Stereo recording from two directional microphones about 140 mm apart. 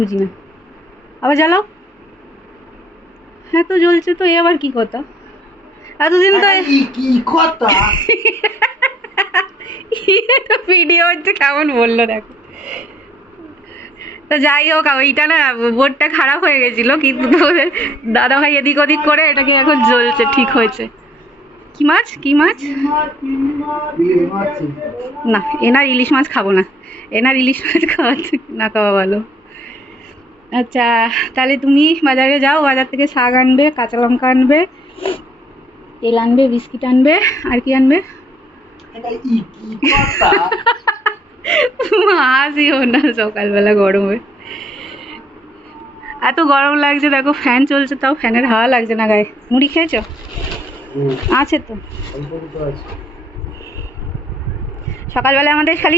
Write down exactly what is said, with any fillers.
বুঝি না, আবার জ্বালাও। হ্যাঁ তো জ্বলছে তো, এ আবার কি কথা? এতদিন তো কি কথা ভিডিও হচ্ছে, কেমন বললো দেখো। তো যাই হোক, এইটা না বোর্ডটা খারাপ হয়ে গেছিলো, কিন্তু দাদা ভাই এদিক ওদিক করে এটাকে এখন জ্বলছে, ঠিক হয়েছে। কি মাছ? কি মাছ? না, এনার ইলিশ মাছ খাবো না, এনার ইলিশ মাছ খাওয়াচ্ছে না, খাওয়া ভালো। আচ্ছা তাহলে তুমি বাজারে যাও, বাজার থেকে শাক আনবে, কাঁচা লঙ্কা আনবে, তেল আনবে, বিস্কিট আনবে, আর কি আনবে? হাসিও না, সকালবেলা গরমে এত গরম লাগছে, দেখো ফ্যান চলছে তাও ফ্যানের হাওয়া লাগছে না গায়ে। মুড়ি খেয়েছো? আছে তো। সকালবেলা আমাদের খালি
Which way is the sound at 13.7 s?
20° left (ahead or behind).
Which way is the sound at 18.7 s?
15° left (ahead or behind).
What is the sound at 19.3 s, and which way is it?
Speech, 35° left (ahead or behind).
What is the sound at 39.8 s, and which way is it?
Speech, 20° left (ahead or behind).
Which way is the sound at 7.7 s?
30° left (ahead or behind).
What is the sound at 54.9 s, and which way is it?
Speech, 20° left (ahead or behind).